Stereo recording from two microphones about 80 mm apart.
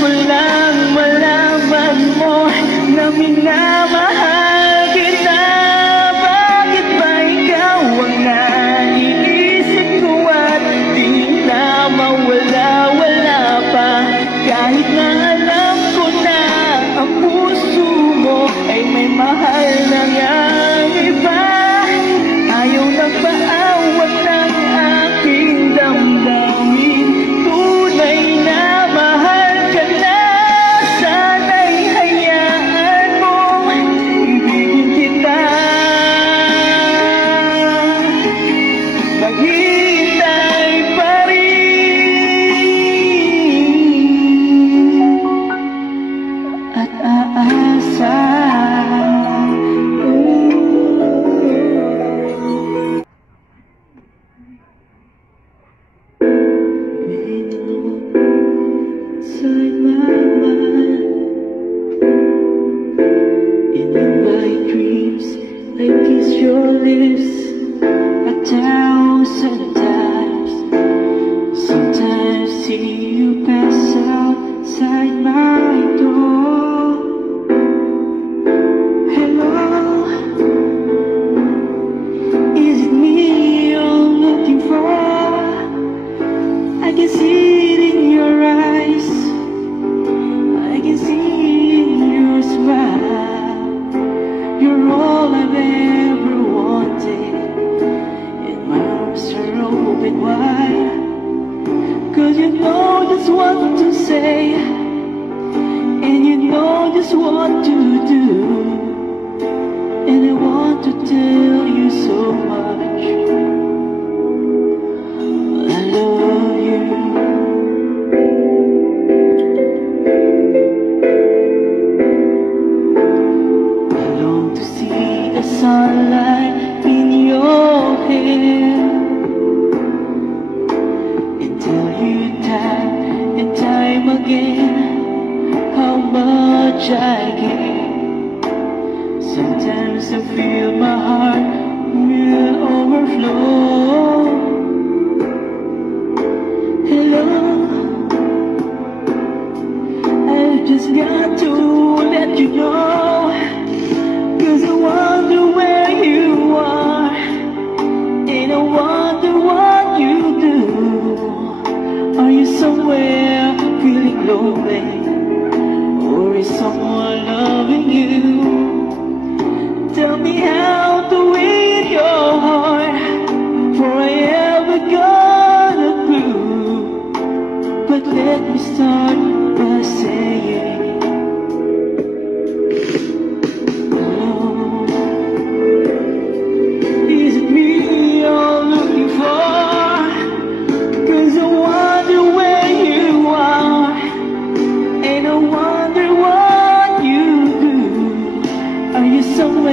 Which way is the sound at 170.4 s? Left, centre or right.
Centre.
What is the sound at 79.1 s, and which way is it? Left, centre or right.
Music, right.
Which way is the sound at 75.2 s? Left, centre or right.
Right.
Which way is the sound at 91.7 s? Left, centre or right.
Right.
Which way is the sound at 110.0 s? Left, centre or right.
Right.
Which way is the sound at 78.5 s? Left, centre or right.
Right.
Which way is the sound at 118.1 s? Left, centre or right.
Right.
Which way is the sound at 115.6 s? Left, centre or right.
Right.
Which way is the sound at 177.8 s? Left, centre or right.
Right.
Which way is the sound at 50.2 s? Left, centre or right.
Right.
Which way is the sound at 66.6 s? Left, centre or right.
Right.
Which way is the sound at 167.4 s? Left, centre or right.
Centre.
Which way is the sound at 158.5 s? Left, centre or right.
Right.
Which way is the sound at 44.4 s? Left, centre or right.
Right.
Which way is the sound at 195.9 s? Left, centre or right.
Right.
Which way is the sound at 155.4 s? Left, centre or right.
Right.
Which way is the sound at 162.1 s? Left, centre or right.
Right.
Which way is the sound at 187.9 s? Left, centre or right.
Right.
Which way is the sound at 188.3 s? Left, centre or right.
Centre.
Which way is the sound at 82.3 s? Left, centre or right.
Right.